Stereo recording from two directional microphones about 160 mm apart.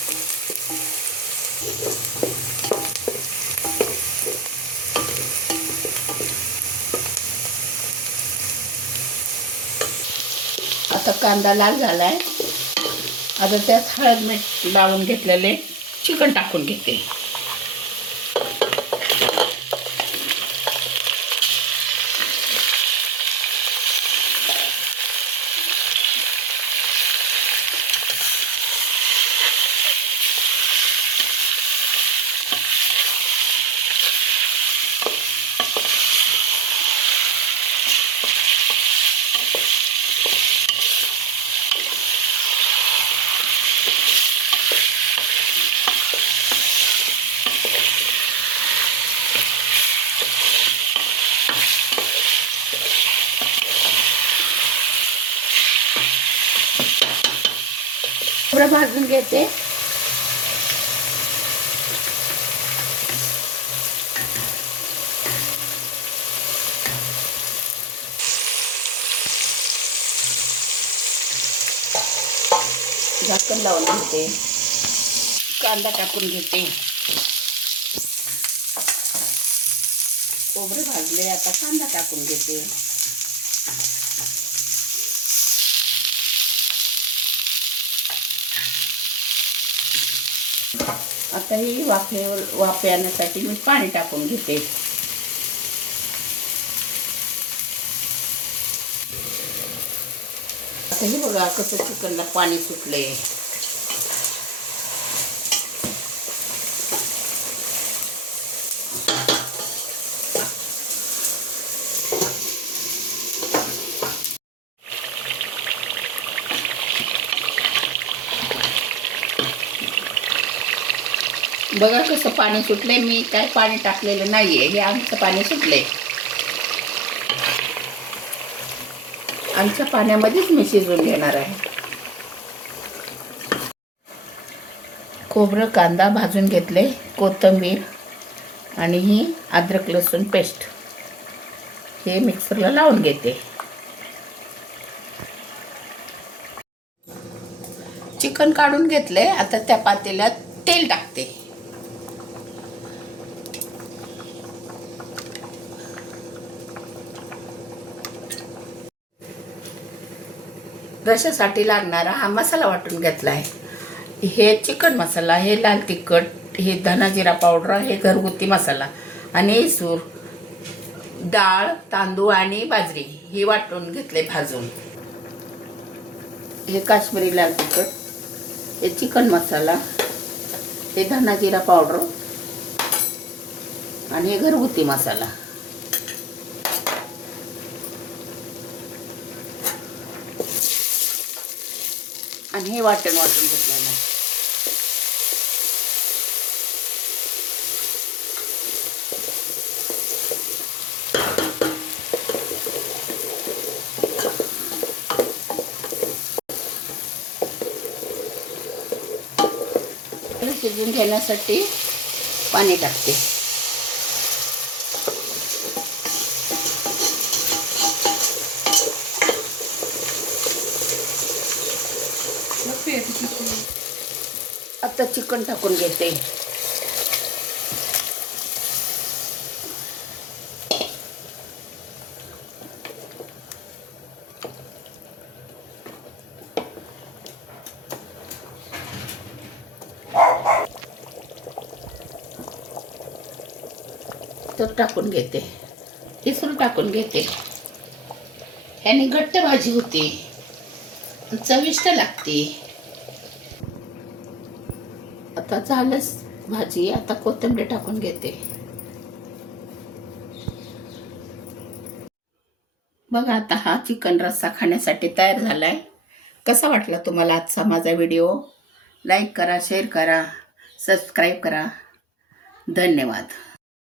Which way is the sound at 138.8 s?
5° right (ahead or behind).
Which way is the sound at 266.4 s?
45° left (ahead or behind).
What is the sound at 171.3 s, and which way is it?
Speech, 15° left (ahead or behind).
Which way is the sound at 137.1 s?
Centre (ahead or behind).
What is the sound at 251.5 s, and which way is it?
Speech, 40° right (ahead or behind).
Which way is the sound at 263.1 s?
10° left (ahead or behind).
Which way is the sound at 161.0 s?
20° left (ahead or behind).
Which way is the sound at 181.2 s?
25° right (ahead or behind).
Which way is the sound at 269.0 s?
20° left (ahead or behind).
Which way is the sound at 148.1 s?
Centre (ahead or behind).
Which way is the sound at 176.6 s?
20° right (ahead or behind).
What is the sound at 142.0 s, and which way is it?
Speech, 15° right (ahead or behind).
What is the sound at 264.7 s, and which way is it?
Speech, 30° left (ahead or behind).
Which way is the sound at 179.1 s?
20° right (ahead or behind).